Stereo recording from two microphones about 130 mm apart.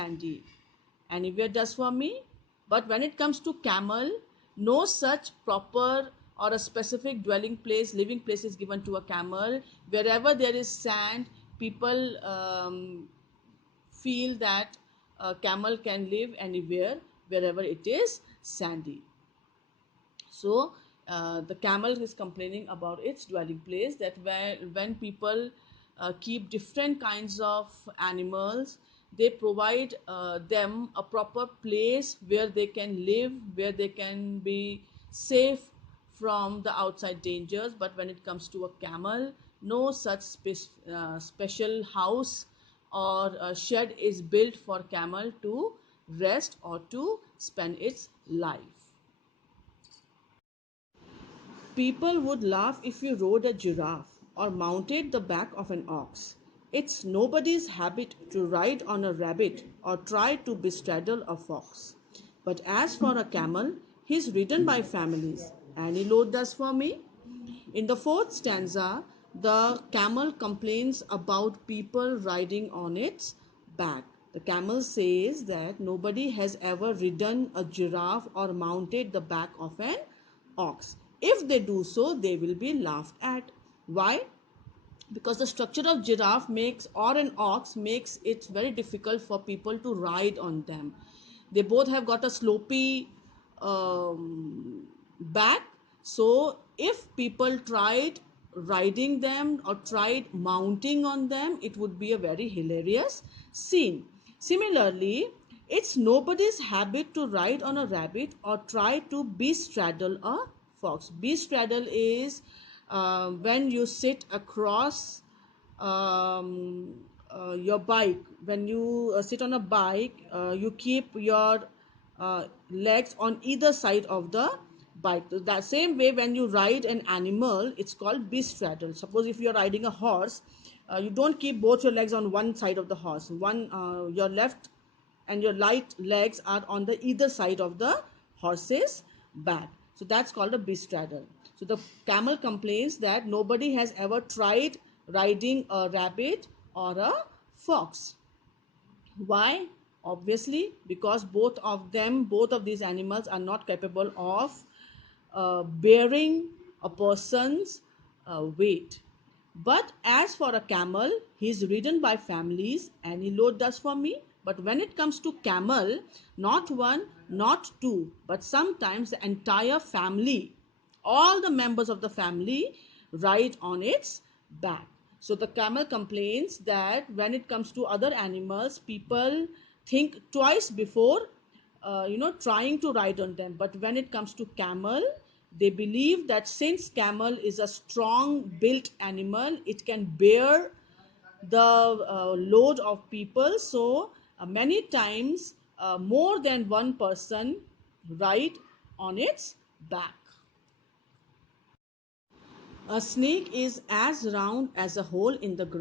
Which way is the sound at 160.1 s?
55° right (ahead or behind).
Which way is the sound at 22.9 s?
50° right (ahead or behind).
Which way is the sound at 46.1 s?
40° right (ahead or behind).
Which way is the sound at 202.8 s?
45° right (ahead or behind).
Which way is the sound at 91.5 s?
45° right (ahead or behind).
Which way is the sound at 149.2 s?
50° right (ahead or behind).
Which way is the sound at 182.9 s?
50° right (ahead or behind).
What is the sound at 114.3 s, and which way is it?
A woman's voice, 40° right (ahead or behind).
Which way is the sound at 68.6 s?
40° right (ahead or behind).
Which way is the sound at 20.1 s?
50° right (ahead or behind).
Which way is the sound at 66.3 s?
25° right (ahead or behind).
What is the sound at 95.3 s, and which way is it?
A woman's voice, 45° right (ahead or behind).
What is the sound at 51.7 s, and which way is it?
Speech, 50° right (ahead or behind).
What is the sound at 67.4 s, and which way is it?
A woman's voice, 45° right (ahead or behind).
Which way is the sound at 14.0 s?
45° right (ahead or behind).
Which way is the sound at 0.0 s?
40° right (ahead or behind).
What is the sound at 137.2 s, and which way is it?
Speech, 50° right (ahead or behind).